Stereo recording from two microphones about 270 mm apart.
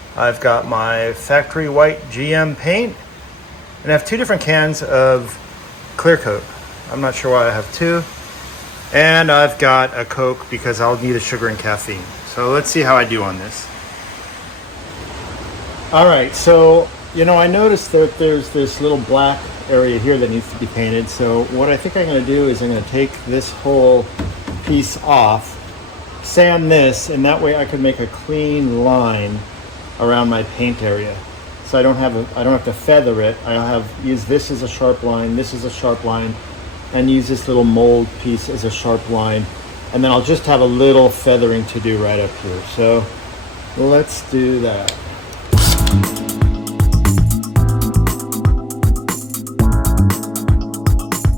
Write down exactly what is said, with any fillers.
I've got my factory white G M paint, and I have two different cans of clear coat. I'm not sure why I have two. And I've got a Coke because I'll need a sugar and caffeine. So let's see how I do on this. All right, so, you know, I noticed that there's this little black area here that needs to be painted. So what I think I'm gonna do is I'm gonna take this whole piece off, sand this, and that way I can make a clean line around my paint area. So I don't have a, I don't have to feather it. I have use this as a sharp line, this is a sharp line, and use this little mold piece as a sharp line. And then I'll just have a little feathering to do right up here. So let's do that.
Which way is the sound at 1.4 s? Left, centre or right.
Centre.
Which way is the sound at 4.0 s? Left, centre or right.
Left.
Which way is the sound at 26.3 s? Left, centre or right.
Left.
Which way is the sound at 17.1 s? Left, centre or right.
Left.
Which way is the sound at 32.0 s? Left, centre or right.
Left.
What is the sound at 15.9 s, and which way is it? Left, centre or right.
Speech, centre.